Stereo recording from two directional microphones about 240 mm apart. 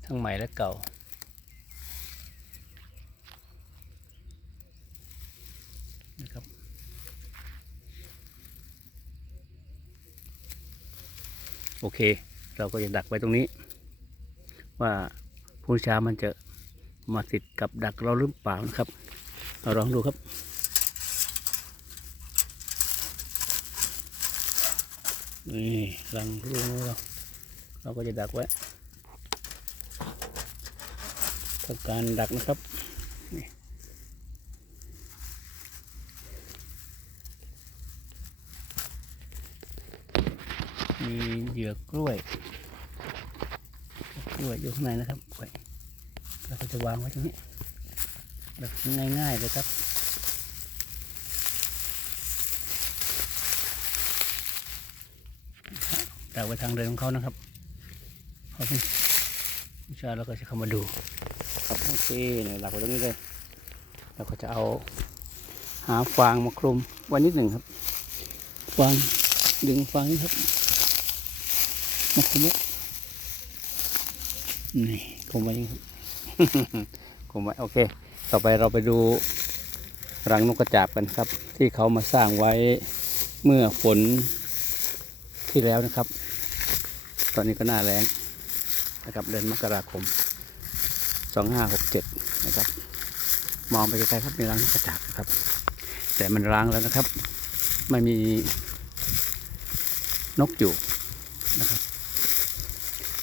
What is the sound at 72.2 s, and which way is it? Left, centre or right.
Speech, centre.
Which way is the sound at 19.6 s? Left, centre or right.
Centre.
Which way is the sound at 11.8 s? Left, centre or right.
Centre.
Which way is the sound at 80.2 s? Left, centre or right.
Centre.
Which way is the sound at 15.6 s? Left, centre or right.
Centre.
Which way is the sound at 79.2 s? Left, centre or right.
Left.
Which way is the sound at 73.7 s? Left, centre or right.
Left.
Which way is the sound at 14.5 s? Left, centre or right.
Centre.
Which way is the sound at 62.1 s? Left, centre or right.
Right.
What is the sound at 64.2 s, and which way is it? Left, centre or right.
Speech, centre.